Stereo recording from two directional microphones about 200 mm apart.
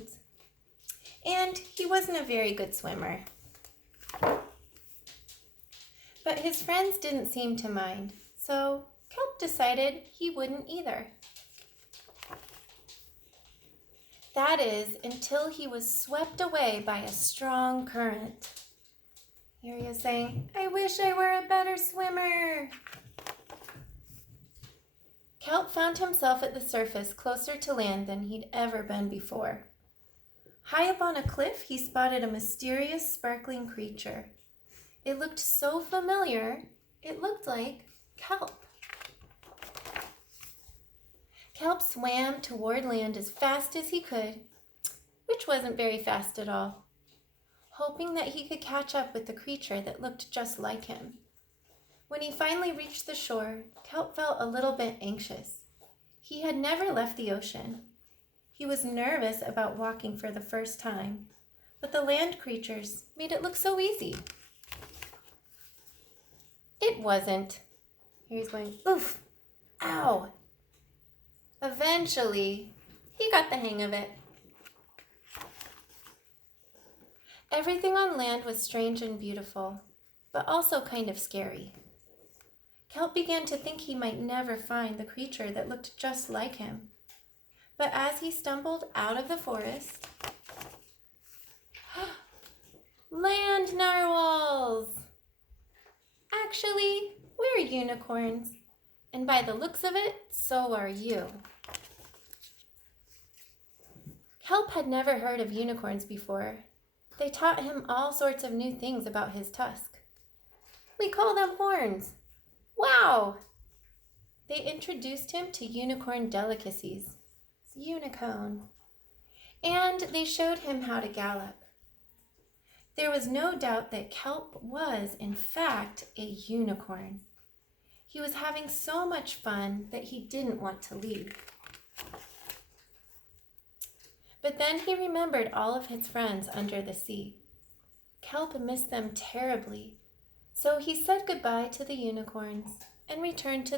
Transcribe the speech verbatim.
And he wasn't a very good swimmer. But his friends didn't seem to mind, so Kelp decided he wouldn't either. That is, until he was swept away by a strong current. Here he is saying, "I wish I were a better swimmer." Kelp found himself at the surface closer to land than he'd ever been before. High up on a cliff, he spotted a mysterious, sparkling creature. It looked so familiar, it looked like Kelp. Kelp swam toward land as fast as he could, which wasn't very fast at all, hoping that he could catch up with the creature that looked just like him. When he finally reached the shore, Kelp felt a little bit anxious. He had never left the ocean. He was nervous about walking for the first time, but the land creatures made it look so easy. It wasn't. Here he's going, oof, ow. Eventually, he got the hang of it. Everything on land was strange and beautiful, but also kind of scary. Kelp began to think he might never find the creature that looked just like him. But as he stumbled out of the forest, land narwhals! Actually, we're unicorns, and by the looks of it, so are you. Kelp had never heard of unicorns before. They taught him all sorts of new things about his tusk. We call them horns. Wow! They introduced him to unicorn delicacies, unicone, and they showed him how to gallop. There was no doubt that Kelp was, in fact, a unicorn. He was having so much fun that he didn't want to leave. But then he remembered all of his friends under the sea. Kelp missed them terribly, so he said goodbye to the unicorns and returned to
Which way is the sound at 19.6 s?
15° right (ahead or behind).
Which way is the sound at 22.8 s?
Centre (ahead or behind).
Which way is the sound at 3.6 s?
5° left (ahead or behind).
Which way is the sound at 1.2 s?
15° right (ahead or behind).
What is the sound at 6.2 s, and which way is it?
A woman's voice, 20° right (ahead or behind).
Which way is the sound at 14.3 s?
20° right (ahead or behind).